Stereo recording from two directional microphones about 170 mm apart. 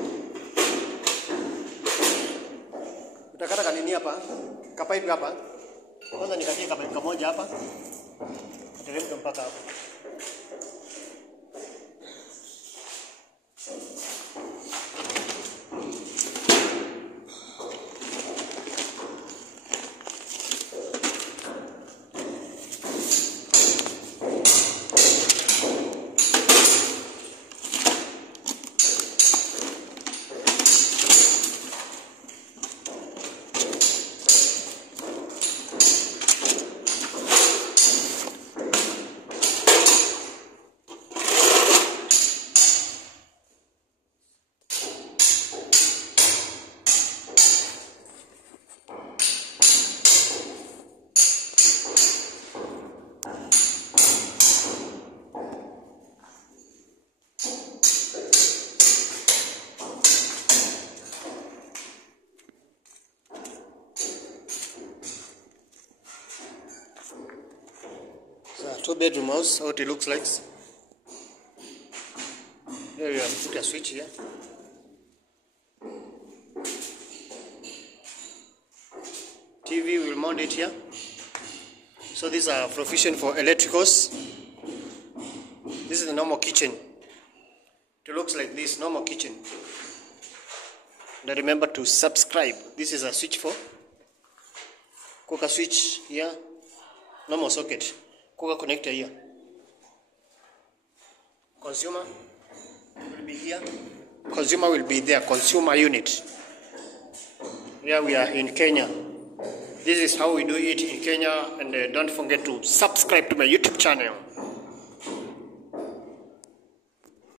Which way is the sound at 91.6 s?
20° right (ahead or behind).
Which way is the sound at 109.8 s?
10° left (ahead or behind).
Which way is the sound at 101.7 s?
5° left (ahead or behind).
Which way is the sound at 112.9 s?
40° right (ahead or behind).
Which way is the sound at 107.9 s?
10° left (ahead or behind).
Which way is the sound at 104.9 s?
40° right (ahead or behind).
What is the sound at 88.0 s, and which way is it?
A man's voice, 10° left (ahead or behind).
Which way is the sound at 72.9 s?
5° left (ahead or behind).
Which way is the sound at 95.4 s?
20° left (ahead or behind).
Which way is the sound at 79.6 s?
5° left (ahead or behind).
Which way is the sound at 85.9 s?
10° left (ahead or behind).